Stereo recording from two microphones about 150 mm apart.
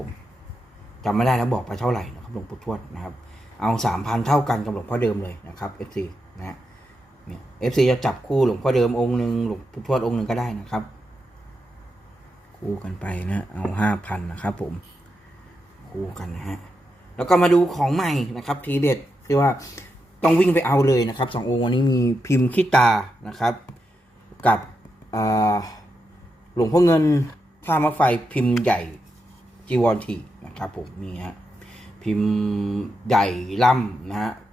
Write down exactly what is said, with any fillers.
จำไม่ได้แล้วบอกไปเท่าไหร่นะครับหลวงปู่ทวดนะครับเอาสามพันเท่ากันกับหลวงพ่อเดิมเลยนะครับ เอฟ ซี นะเนี่ย เอฟ ซี จะจับคู่หลวงพ่อเดิมองค์หนึ่งหลวงปู่ทวดองค์หนึ่งก็ได้นะครับคู่กันไปนะเอาห้าพันนะครับผมคู่กันนะฮะแล้วก็มาดูของใหม่นะครับทีเด็ดที่ว่าต้องวิ่งไปเอาเลยนะครับสององค์วันนี้มีพิมพ์ขี้ตานะครับกับหลวงพ่อเงินท่ามะไฟพิมพ์ใหญ่จีวรถี่นะครับผมนี่ฮะพิมพ์ใหญ่ล่ำนะฮะ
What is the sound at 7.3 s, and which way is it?
Speech, centre (ahead or behind).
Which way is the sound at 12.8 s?
10° left (ahead or behind).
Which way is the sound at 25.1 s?
25° left (ahead or behind).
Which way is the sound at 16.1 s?
Centre (ahead or behind).